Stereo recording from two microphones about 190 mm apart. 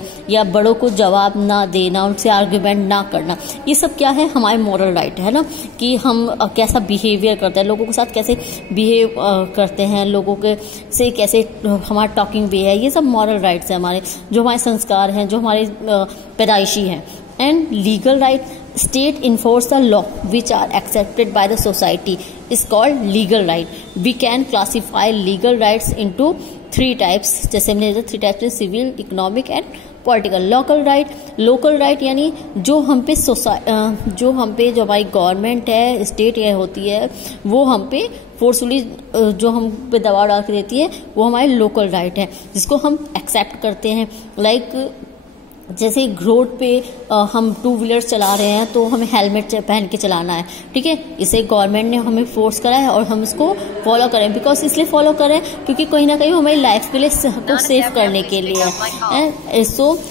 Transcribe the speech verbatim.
या बड़ों को जवाब ना देना, उनसे आर्ग्यूमेंट ना करना, ये सब क्या है, हमारे मॉरल राइट है ना, कि हम कैसा बिहेवियर करते हैं, लोगों के साथ कैसे बिहेव करते हैं, लोगों के से कैसे हमारा टॉकिंग वे है, ये सब मॉरल राइट्स हैं हमारे, जो हमारे संस्कार हैं, जो हमारे पैदाइशी हैं। And legal right, state enforce the law which are accepted by the society is called legal right. We can classify legal rights into three types, जैसे हमने three types, civil, economic and political. Local right, local right यानी जो हम पे society, जो हम पे जो हमारी गवर्नमेंट है, स्टेट है होती है, वो हम पे फोर्सफुली जो हम पे दबाव डाल के देती है, वो हमारे लोकल राइट है, जिसको हम एक्सेप्ट करते हैं। लाइक जैसे रोड पे हम टू व्हीलर्स चला रहे हैं तो हमें हेलमेट पहन के चलाना है, ठीक है, इसे गवर्नमेंट ने हमें फोर्स करा है और हम इसको फॉलो करें। बिकॉज इसलिए फॉलो करें क्योंकि कहीं ना कहीं हमारी लाइफ के लिए को सेव करने के लिए है। सो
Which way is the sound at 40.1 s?
35° left (ahead or behind).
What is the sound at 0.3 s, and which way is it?
Speech, 30° left (ahead or behind).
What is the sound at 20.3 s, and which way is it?
A woman's voice, 35° left (ahead or behind).